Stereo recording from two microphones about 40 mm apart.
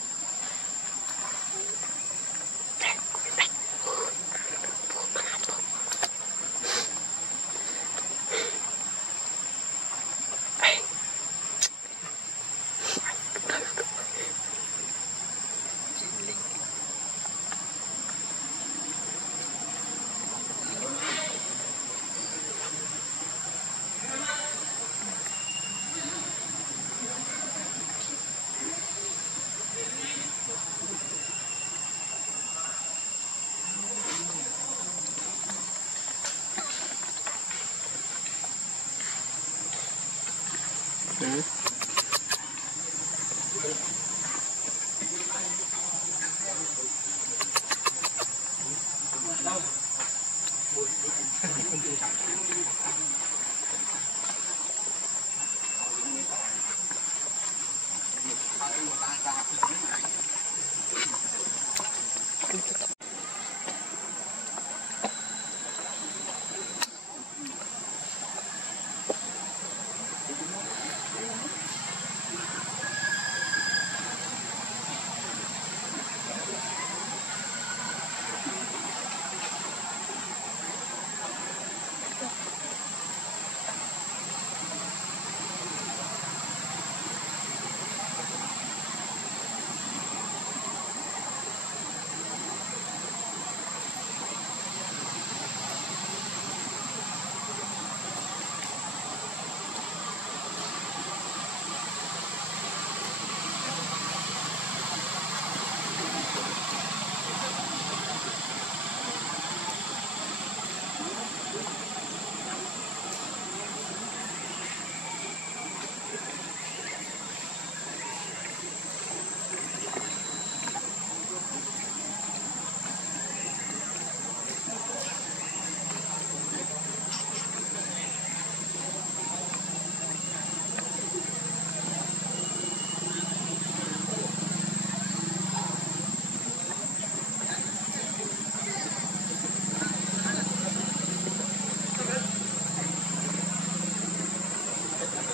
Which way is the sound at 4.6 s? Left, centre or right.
Centre.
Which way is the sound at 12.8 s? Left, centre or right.
Centre.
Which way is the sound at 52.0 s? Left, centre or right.
Centre.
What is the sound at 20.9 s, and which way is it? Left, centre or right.
Train, centre.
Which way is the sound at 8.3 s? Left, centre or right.
Centre.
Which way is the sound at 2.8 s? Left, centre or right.
Centre.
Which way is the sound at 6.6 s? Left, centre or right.
Centre.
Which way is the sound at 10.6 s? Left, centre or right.
Centre.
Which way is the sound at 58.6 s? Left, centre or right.
Centre.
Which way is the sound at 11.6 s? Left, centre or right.
Centre.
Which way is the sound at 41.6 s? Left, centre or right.
Right.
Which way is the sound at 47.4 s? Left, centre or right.
Right.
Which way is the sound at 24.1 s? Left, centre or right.
Centre.